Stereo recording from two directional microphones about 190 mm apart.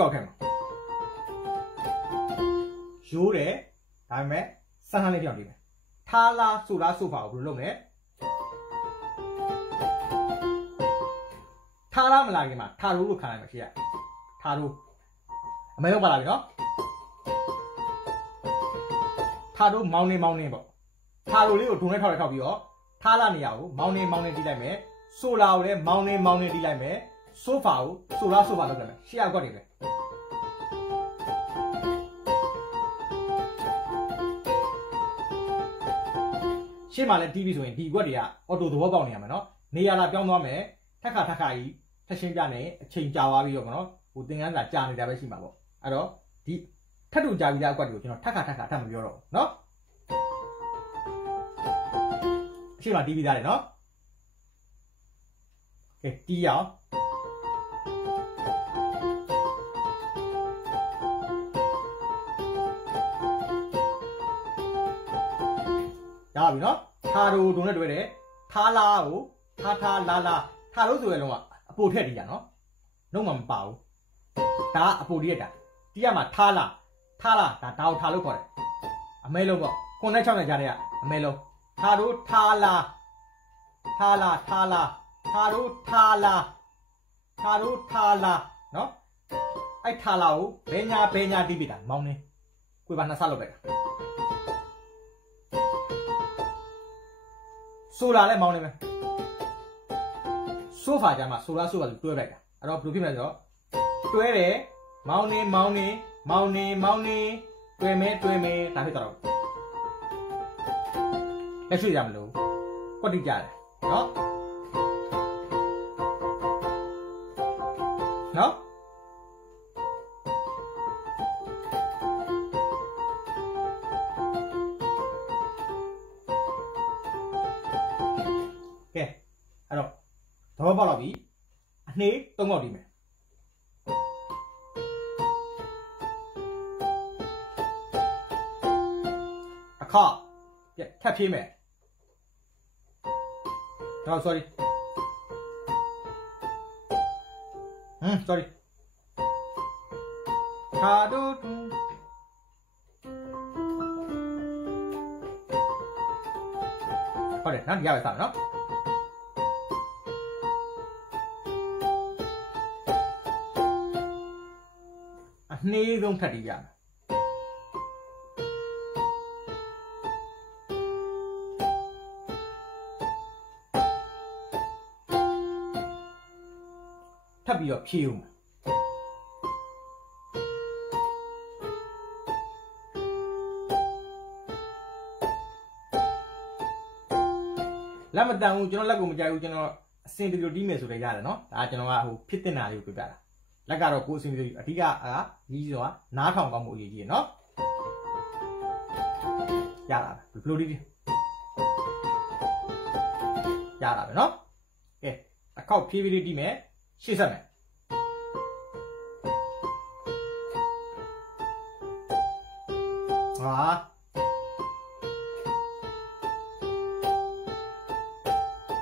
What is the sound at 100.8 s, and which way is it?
Speech, 20° right (ahead or behind).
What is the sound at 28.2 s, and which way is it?
Speech, 20° right (ahead or behind).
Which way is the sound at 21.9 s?
20° right (ahead or behind).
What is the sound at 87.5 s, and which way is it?
Speech, 20° right (ahead or behind).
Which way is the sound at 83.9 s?
20° right (ahead or behind).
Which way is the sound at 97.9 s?
20° right (ahead or behind).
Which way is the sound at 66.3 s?
25° right (ahead or behind).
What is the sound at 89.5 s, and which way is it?
A man's voice, 20° right (ahead or behind).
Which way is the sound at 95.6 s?
20° right (ahead or behind).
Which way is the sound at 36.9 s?
25° right (ahead or behind).